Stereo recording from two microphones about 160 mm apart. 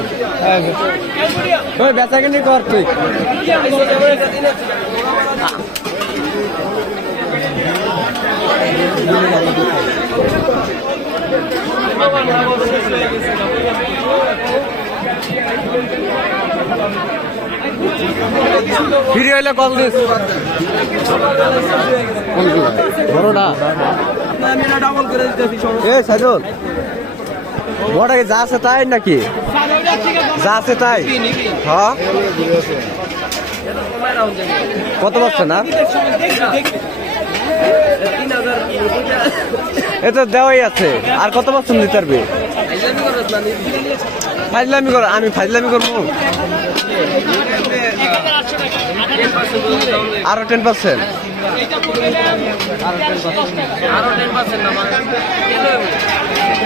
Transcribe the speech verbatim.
ওই বেচা কিনি কর তুই ফিরে হইলে কল দিস বড়টা এ সাইদুল বড় যা আছে তাই নাকি যা আছে তাই হ্যাঁ কত বছর না এটা দেওয়াই আছে আর কত বছর নিতে পারবে ফাজলামি কর আমি ফাজলামি করবো আরো টেন পার্সেন্ট আরো টেন পার্সেন্ট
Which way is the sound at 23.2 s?
35° left (ahead or behind).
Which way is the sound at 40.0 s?
10° right (ahead or behind).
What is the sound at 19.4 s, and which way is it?
A man's voice, centre (ahead or behind).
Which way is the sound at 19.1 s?
15° left (ahead or behind).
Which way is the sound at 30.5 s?
20° left (ahead or behind).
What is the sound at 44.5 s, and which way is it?
A man's voice, centre (ahead or behind).